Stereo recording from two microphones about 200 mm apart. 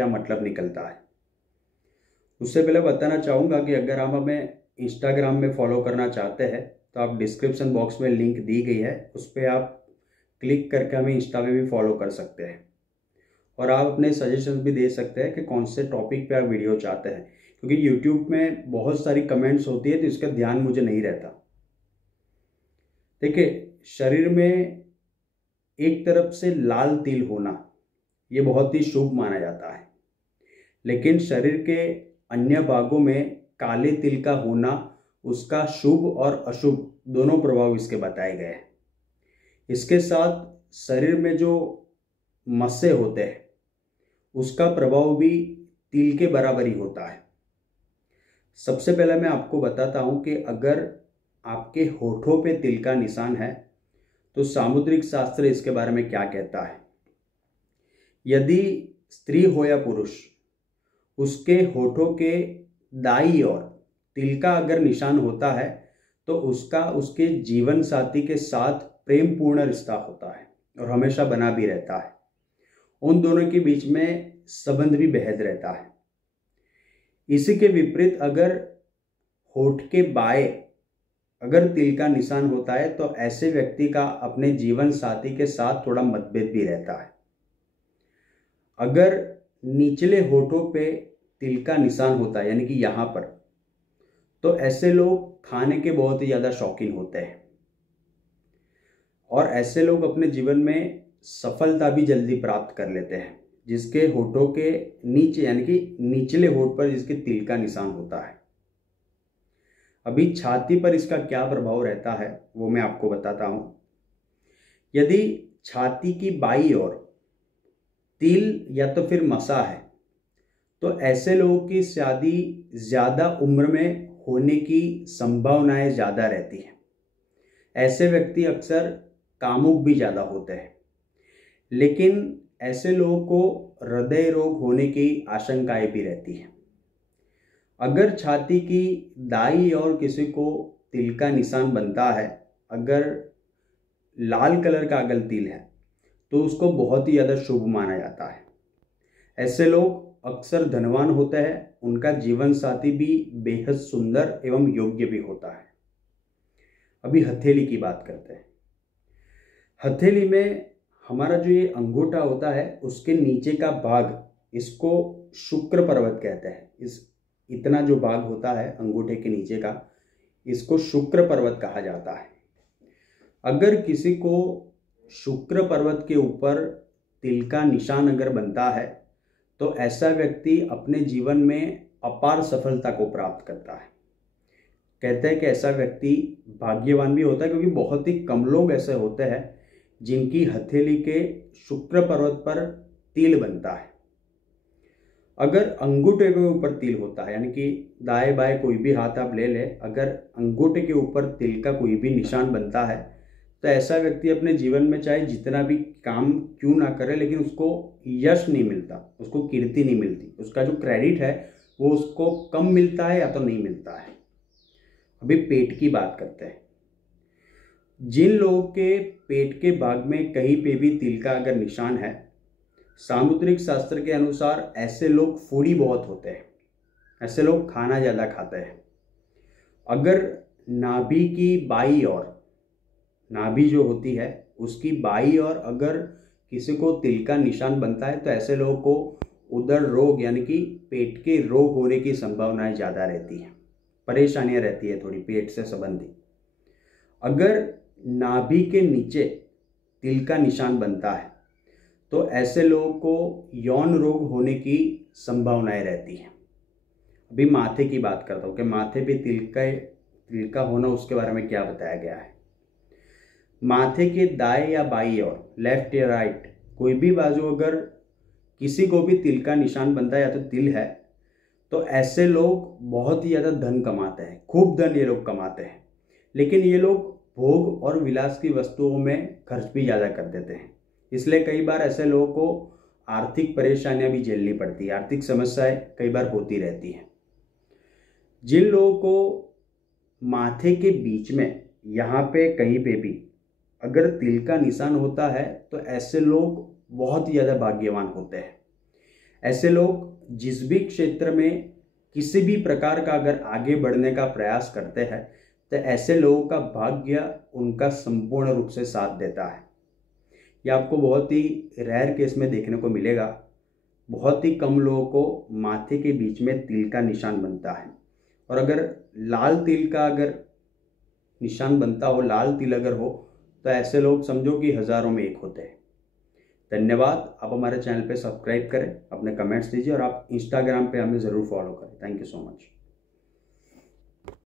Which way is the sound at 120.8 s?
5° left (ahead or behind).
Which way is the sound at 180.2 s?
5° left (ahead or behind).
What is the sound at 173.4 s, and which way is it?
Speech, 5° left (ahead or behind).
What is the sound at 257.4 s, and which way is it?
A man's voice, 5° left (ahead or behind).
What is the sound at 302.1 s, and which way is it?
A man's voice, 5° left (ahead or behind).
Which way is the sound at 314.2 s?
5° left (ahead or behind).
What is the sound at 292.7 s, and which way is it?
A man's voice, centre (ahead or behind).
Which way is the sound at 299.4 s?
5° left (ahead or behind).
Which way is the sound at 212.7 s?
5° left (ahead or behind).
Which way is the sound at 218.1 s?
5° left (ahead or behind).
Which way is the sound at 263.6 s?
5° left (ahead or behind).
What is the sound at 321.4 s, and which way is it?
Speech, 5° left (ahead or behind).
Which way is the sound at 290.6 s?
5° left (ahead or behind).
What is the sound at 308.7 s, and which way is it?
A man's voice, centre (ahead or behind).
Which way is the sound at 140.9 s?
5° left (ahead or behind).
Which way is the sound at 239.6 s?
Centre (ahead or behind).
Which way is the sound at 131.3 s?
Centre (ahead or behind).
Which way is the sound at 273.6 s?
5° left (ahead or behind).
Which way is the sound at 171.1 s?
Centre (ahead or behind).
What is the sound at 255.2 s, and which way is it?
A man's voice, centre (ahead or behind).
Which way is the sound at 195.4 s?
Centre (ahead or behind).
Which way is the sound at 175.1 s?
Centre (ahead or behind).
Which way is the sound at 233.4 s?
Centre (ahead or behind).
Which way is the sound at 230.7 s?
Centre (ahead or behind).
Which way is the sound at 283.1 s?
5° left (ahead or behind).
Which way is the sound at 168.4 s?
5° left (ahead or behind).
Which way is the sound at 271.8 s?
Centre (ahead or behind).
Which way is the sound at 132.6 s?
Centre (ahead or behind).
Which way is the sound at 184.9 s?
5° left (ahead or behind).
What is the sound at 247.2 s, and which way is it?
A man's voice, 5° left (ahead or behind).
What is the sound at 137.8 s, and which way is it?
Speech, 5° left (ahead or behind).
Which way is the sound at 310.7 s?
Centre (ahead or behind).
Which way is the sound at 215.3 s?
5° left (ahead or behind).